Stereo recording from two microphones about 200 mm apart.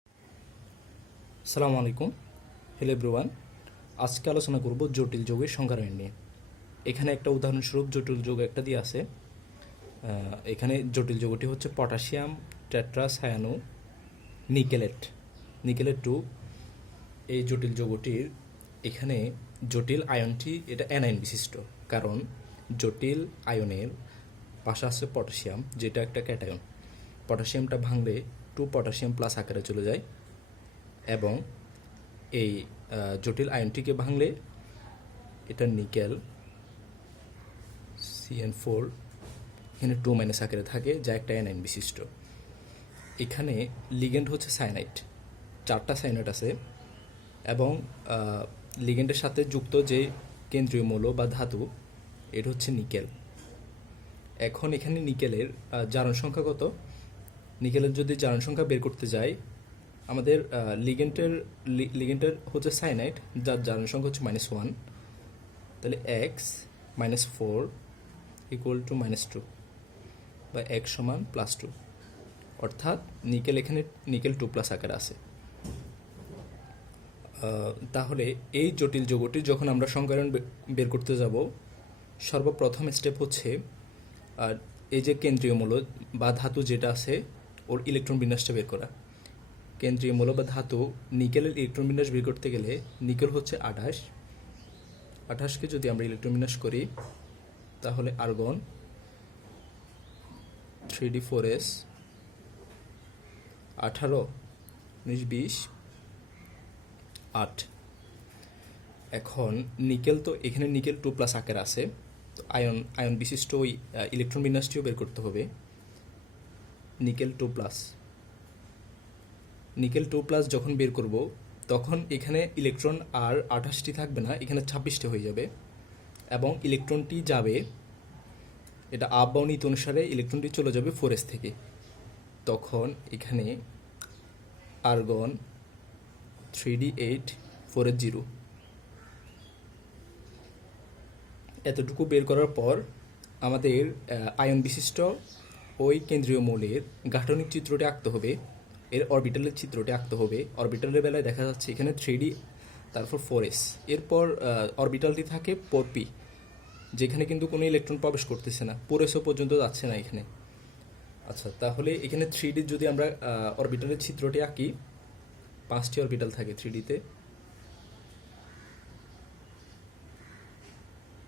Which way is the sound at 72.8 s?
40° left (ahead or behind).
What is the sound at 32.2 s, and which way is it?
Speech, 45° left (ahead or behind).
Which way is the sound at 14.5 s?
40° left (ahead or behind).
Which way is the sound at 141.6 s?
40° left (ahead or behind).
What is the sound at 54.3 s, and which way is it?
Speech, 40° left (ahead or behind).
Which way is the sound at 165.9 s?
45° left (ahead or behind).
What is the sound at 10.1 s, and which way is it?
Speech, 35° left (ahead or behind).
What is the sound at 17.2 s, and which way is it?
Speech, 45° left (ahead or behind).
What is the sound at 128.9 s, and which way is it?
Speech, 40° left (ahead or behind).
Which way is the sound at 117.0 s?
40° left (ahead or behind).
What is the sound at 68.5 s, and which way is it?
Speech, 45° left (ahead or behind).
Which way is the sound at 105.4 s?
90° left.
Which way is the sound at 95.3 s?
45° left (ahead or behind).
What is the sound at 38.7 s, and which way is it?
Speech, 55° left (ahead or behind).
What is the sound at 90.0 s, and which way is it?
Speech, 50° left (ahead or behind).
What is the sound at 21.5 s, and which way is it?
Speech, 45° left (ahead or behind).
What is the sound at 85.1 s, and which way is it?
A man's voice, 45° left (ahead or behind).